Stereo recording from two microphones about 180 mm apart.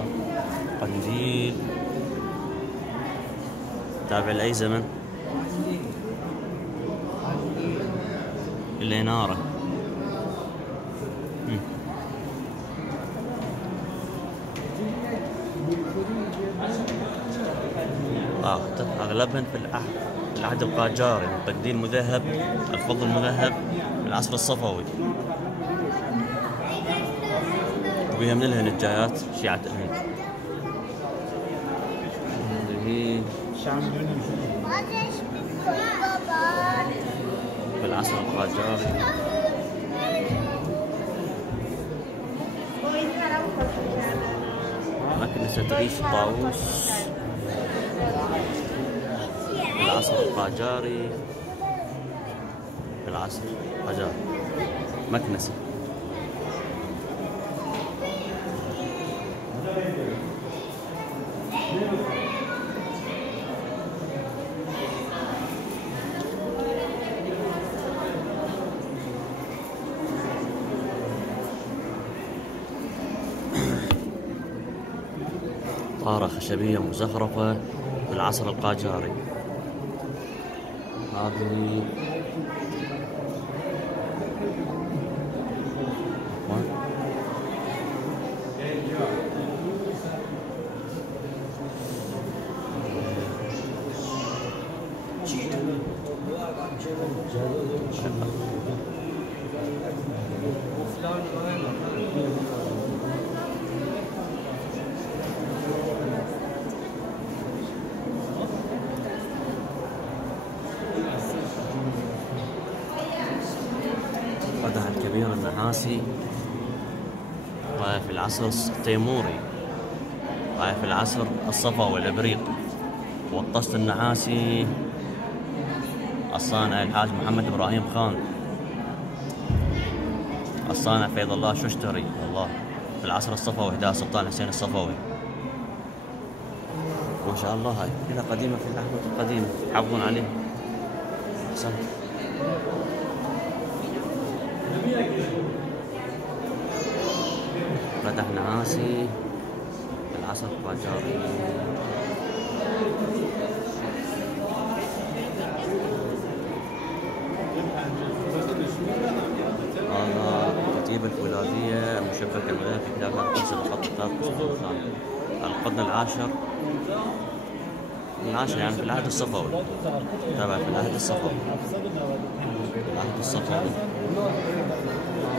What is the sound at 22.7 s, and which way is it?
A man's voice, centre (ahead or behind).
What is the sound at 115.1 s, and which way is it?
A man's voice, 20° right (ahead or behind).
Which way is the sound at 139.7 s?
10° right (ahead or behind).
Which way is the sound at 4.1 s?
Centre (ahead or behind).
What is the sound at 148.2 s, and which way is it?
Speech, 5° right (ahead or behind).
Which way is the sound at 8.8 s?
5° left (ahead or behind).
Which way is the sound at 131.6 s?
5° left (ahead or behind).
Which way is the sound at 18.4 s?
5° right (ahead or behind).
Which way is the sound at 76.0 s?
Centre (ahead or behind).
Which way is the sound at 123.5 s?
10° left (ahead or behind).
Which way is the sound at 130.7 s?
5° left (ahead or behind).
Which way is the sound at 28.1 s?
Centre (ahead or behind).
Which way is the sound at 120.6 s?
5° left (ahead or behind).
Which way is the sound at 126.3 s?
5° left (ahead or behind).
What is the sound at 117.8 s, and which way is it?
Speech, centre (ahead or behind).